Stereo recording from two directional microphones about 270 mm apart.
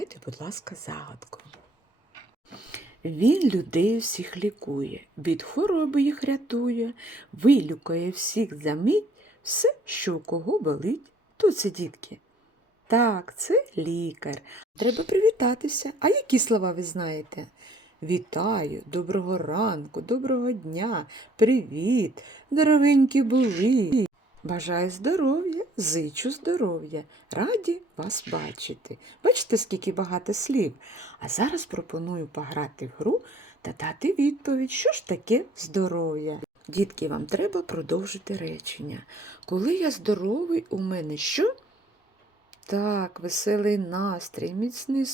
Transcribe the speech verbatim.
Будь ласка, загадку. Він людей всіх лікує, від хвороби їх рятує, вилікує всіх за мить, все, що у кого болить. Хто це, дітки? Так, це лікар. Треба привітатися. А які слова ви знаєте? Вітаю, доброго ранку, доброго дня, привіт, дорогенькі були. Бажаю здоров'я, зичу здоров'я, раді вас бачити. Бачите, скільки багато слів? А зараз пропоную пограти в гру та дати відповідь, що ж таке здоров'я. Дітки, вам треба продовжити речення. Коли я здоровий, у мене що? Так, веселий настрій, міцний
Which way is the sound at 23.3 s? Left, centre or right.
Right.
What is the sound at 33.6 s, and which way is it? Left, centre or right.
A woman's voice, centre.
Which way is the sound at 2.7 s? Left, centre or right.
Centre.